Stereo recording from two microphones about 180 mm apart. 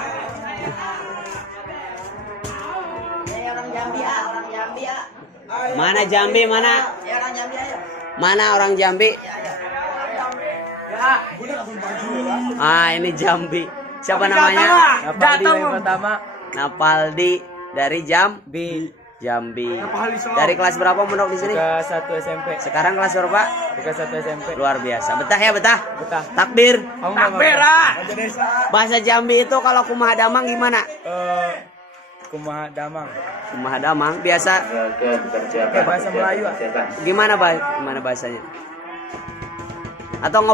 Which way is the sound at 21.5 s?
5° left (ahead or behind).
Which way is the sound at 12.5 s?
10° left (ahead or behind).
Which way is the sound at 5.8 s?
35° left (ahead or behind).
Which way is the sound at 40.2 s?
15° left (ahead or behind).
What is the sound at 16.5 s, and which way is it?
A man's voice, 15° left (ahead or behind).